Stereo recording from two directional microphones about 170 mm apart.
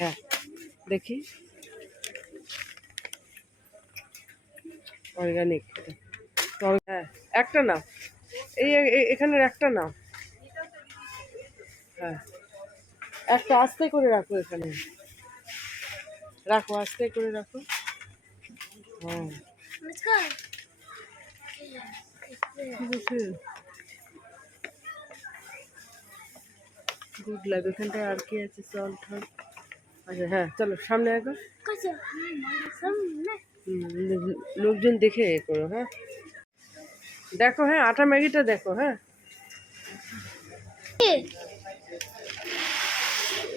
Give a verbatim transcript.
হ্যাঁ দেখি অর্গানিক হ্যাঁ একটা নাও এই এখানের একটা নাও হ্যাঁ একটা আস্তে করে রাখো এখানে রাখো আস্তে করে রাখো হ্যাঁ গুড লাইফ এখানটায় আর কি আছে সল্ট হার্ট আচ্ছা হ্যাঁ চলো সামনে আগে লোকজন দেখে এ করো হ্যাঁ দেখো হ্যাঁ আটা ম্যাগিটা দেখো হ্যাঁ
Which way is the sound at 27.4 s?
5° right (ahead or behind).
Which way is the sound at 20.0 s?
30° left (ahead or behind).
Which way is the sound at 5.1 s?
15° left (ahead or behind).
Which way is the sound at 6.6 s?
15° left (ahead or behind).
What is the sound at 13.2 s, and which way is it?
Speech, 25° left (ahead or behind).